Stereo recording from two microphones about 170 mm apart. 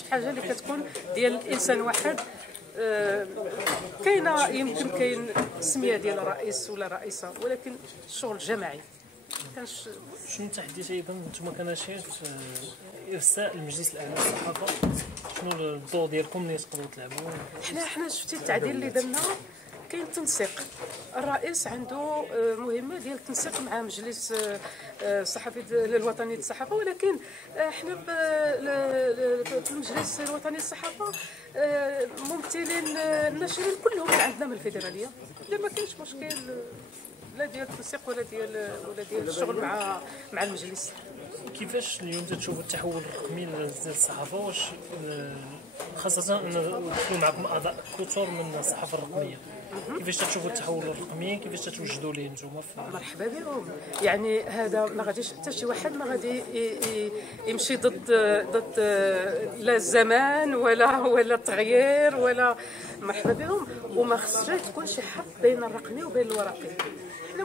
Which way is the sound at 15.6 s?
45° right (ahead or behind).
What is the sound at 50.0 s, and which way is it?
Speech, 50° right (ahead or behind).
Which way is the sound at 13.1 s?
45° right (ahead or behind).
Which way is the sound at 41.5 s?
55° right (ahead or behind).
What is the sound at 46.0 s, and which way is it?
Speech, 50° right (ahead or behind).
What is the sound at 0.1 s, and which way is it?
A woman's voice, 5° right (ahead or behind).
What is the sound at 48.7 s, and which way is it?
Speech, 50° right (ahead or behind).